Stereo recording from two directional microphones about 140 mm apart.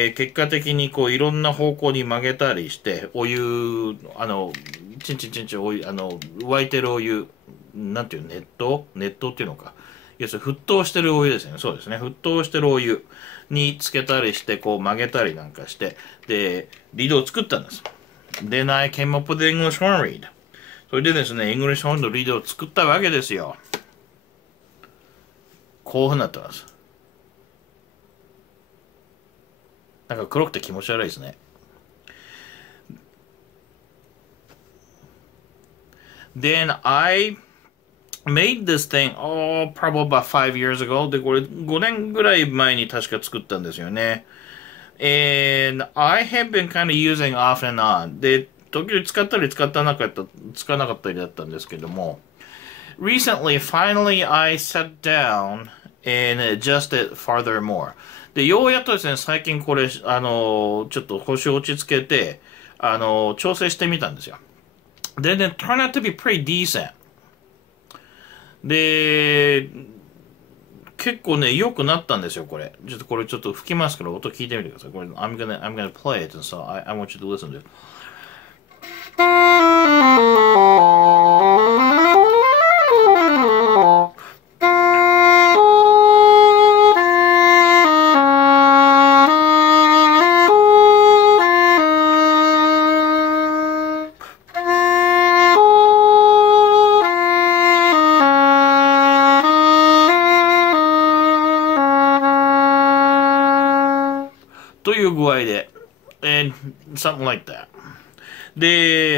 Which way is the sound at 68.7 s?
20° left (ahead or behind).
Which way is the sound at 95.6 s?
35° right (ahead or behind).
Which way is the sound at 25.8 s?
25° left (ahead or behind).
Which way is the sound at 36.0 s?
20° left (ahead or behind).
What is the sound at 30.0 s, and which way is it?
Speech, 25° left (ahead or behind).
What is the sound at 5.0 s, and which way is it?
Speech, 20° left (ahead or behind).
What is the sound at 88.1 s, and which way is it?
Music, 40° right (ahead or behind).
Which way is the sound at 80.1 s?
45° right (ahead or behind).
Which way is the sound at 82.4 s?
40° right (ahead or behind).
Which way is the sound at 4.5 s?
Centre (ahead or behind).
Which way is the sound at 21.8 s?
20° left (ahead or behind).